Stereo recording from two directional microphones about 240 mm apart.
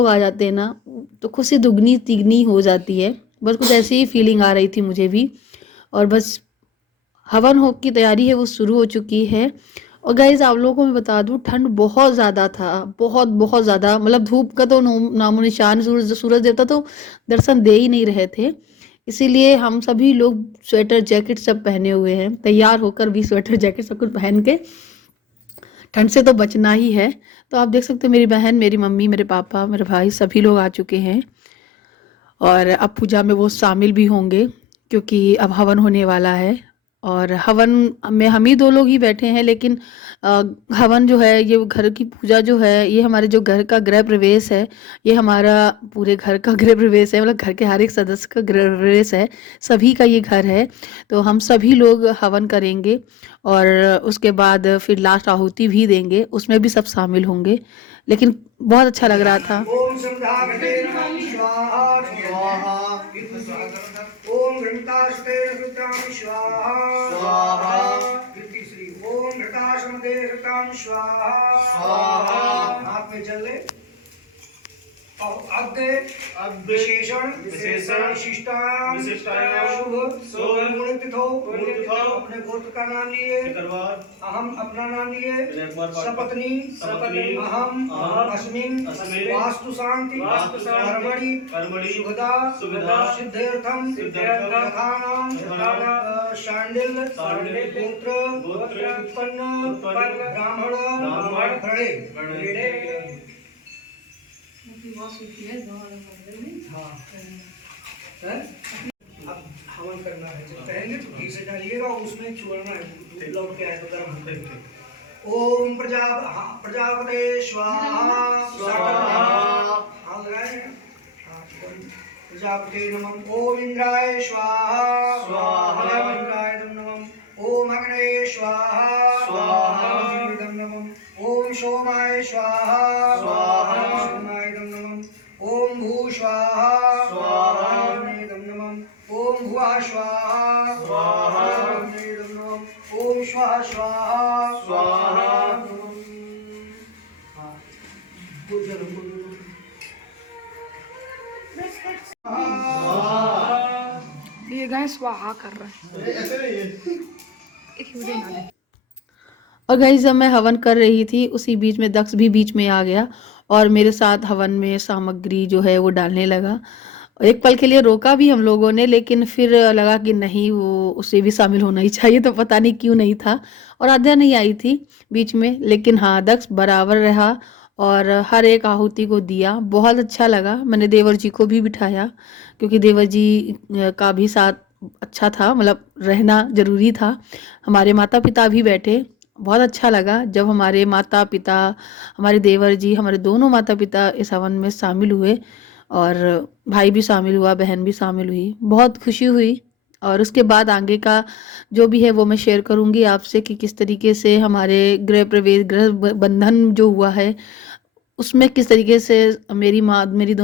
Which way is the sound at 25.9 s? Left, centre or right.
Left.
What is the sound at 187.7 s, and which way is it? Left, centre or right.
Speech, left.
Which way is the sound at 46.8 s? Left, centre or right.
Left.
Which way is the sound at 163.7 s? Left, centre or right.
Left.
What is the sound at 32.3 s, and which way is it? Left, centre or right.
Speech, left.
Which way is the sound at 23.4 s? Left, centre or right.
Left.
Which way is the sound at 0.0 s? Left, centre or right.
Left.